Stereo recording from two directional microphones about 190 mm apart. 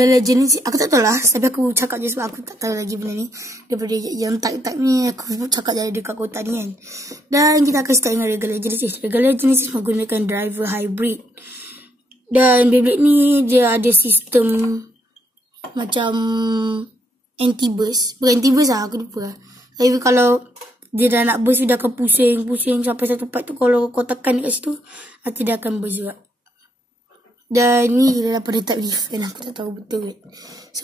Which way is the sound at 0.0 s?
20° right (ahead or behind).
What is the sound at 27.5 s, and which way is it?
Speech, 15° right (ahead or behind).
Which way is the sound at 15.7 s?
25° right (ahead or behind).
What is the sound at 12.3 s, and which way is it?
A woman's voice, 10° right (ahead or behind).